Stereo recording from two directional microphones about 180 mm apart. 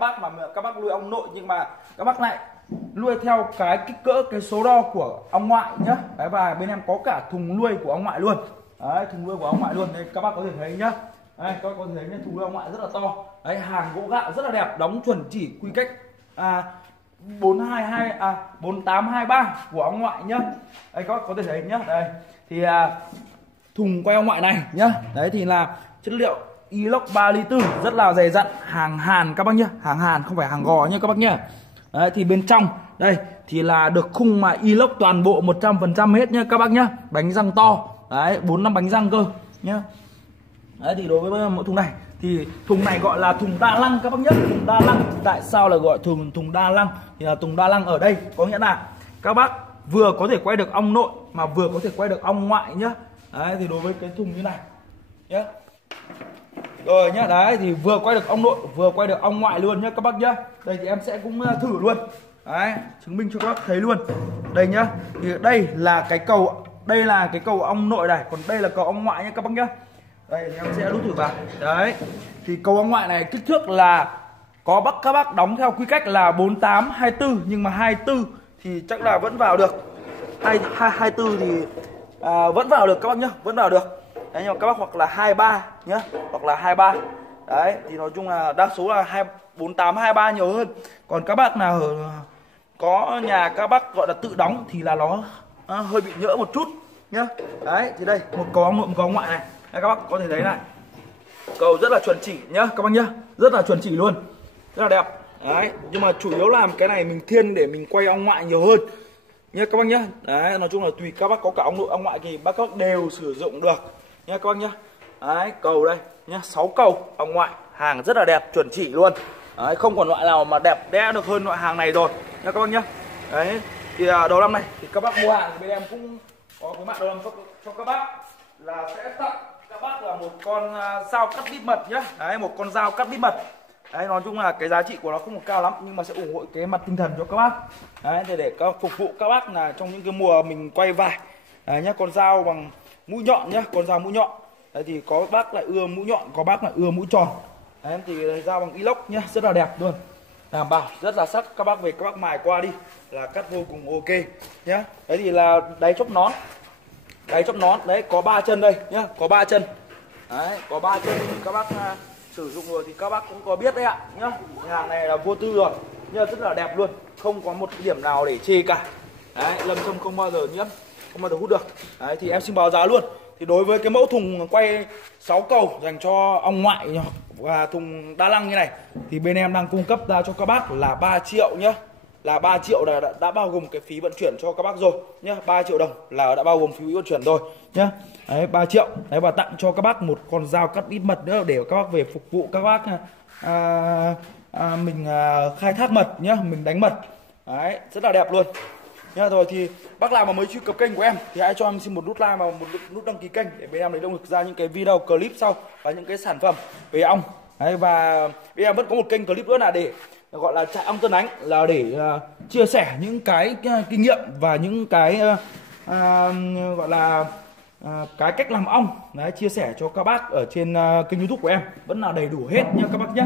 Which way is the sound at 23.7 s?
45° right (ahead or behind).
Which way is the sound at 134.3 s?
Centre (ahead or behind).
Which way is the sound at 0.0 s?
20° right (ahead or behind).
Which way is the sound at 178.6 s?
45° left (ahead or behind).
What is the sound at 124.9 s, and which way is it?
A man's voice, 15° left (ahead or behind).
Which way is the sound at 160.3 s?
25° left (ahead or behind).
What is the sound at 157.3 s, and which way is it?
Speech, 35° left (ahead or behind).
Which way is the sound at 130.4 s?
Centre (ahead or behind).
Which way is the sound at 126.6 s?
40° left (ahead or behind).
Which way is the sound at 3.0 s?
5° right (ahead or behind).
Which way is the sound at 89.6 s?
Centre (ahead or behind).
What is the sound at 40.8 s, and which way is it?
A man's voice, 25° right (ahead or behind).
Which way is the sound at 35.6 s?
15° right (ahead or behind).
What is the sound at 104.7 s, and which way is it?
A man's voice, 35° right (ahead or behind).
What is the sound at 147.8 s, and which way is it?
A man's voice, 40° left (ahead or behind).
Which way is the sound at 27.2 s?
10° right (ahead or behind).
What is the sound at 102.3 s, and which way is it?
A man's voice, 10° right (ahead or behind).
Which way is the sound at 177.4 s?
50° left (ahead or behind).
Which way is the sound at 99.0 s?
5° left (ahead or behind).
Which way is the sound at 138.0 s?
35° left (ahead or behind).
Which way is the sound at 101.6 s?
Centre (ahead or behind).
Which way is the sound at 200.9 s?
45° left (ahead or behind).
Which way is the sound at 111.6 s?
35° right (ahead or behind).